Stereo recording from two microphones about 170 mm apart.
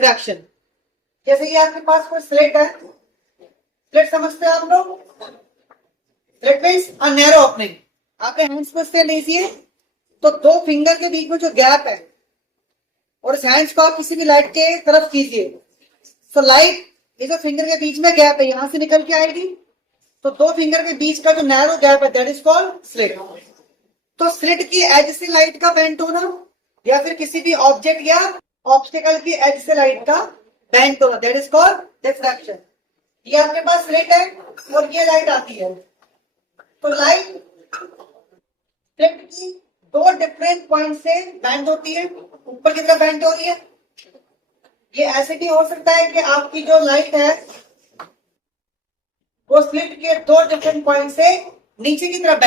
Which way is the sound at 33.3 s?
30° right (ahead or behind).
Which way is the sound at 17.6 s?
30° right (ahead or behind).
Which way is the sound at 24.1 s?
40° right (ahead or behind).